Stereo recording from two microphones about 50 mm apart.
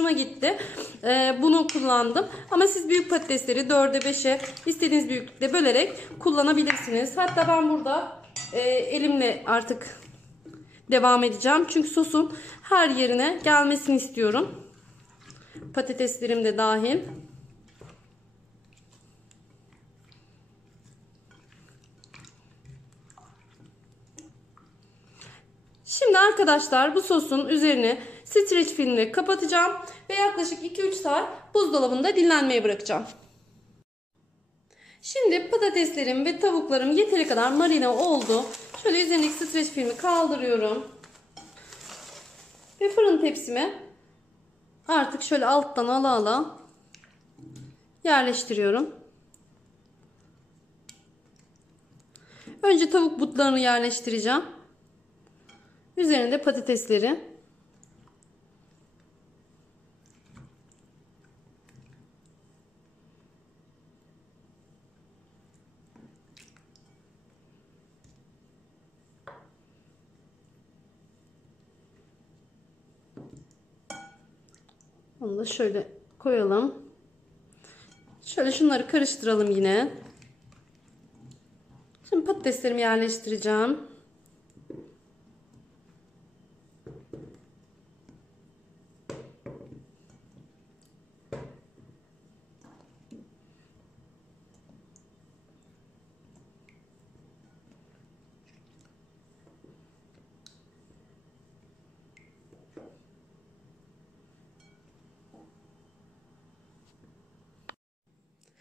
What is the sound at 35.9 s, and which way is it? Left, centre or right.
A woman's voice, left.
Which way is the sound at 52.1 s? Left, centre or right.
Left.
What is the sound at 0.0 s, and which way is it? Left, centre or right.
A woman's voice, left.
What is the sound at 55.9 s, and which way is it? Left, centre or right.
A woman's voice, left.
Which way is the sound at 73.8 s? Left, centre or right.
Centre.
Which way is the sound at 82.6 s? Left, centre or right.
Left.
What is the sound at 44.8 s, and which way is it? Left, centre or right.
A woman's voice, left.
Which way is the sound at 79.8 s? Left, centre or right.
Centre.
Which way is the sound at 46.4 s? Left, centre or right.
Centre.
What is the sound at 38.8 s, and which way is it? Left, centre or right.
A woman's voice, left.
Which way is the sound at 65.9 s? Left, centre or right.
Centre.